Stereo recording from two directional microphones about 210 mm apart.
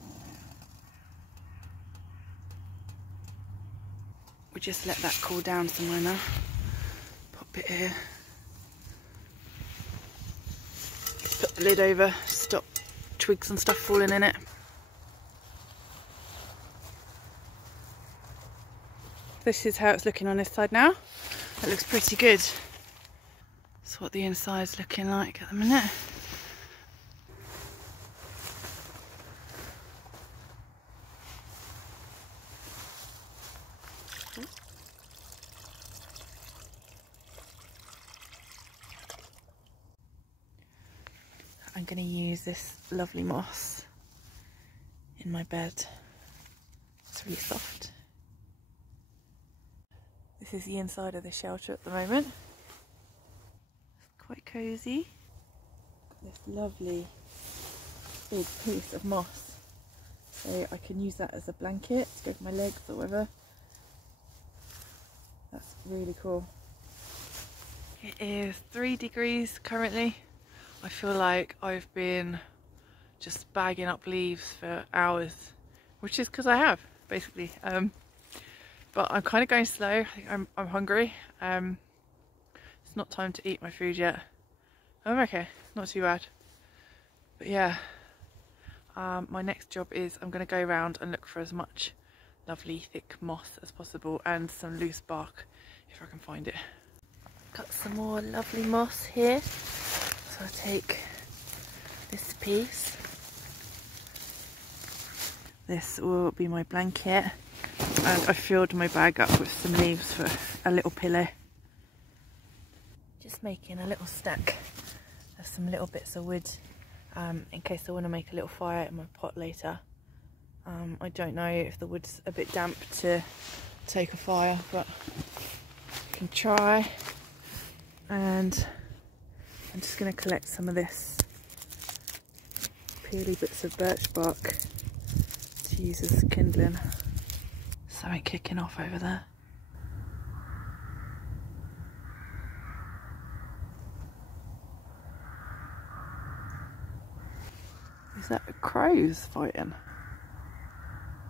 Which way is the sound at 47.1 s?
15° right (ahead or behind).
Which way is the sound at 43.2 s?
15° right (ahead or behind).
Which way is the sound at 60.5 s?
20° right (ahead or behind).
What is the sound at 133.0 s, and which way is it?
Speech, 15° right (ahead or behind).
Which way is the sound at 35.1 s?
Centre (ahead or behind).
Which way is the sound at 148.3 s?
15° left (ahead or behind).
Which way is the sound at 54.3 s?
Centre (ahead or behind).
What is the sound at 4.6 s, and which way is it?
Speech, 10° right (ahead or behind).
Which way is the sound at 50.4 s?
10° right (ahead or behind).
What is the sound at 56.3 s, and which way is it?
Speech, 25° right (ahead or behind).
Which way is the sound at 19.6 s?
Centre (ahead or behind).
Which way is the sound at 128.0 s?
15° right (ahead or behind).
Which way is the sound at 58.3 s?
25° right (ahead or behind).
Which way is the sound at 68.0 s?
5° right (ahead or behind).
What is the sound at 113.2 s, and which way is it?
Speech, 10° right (ahead or behind).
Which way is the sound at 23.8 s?
5° right (ahead or behind).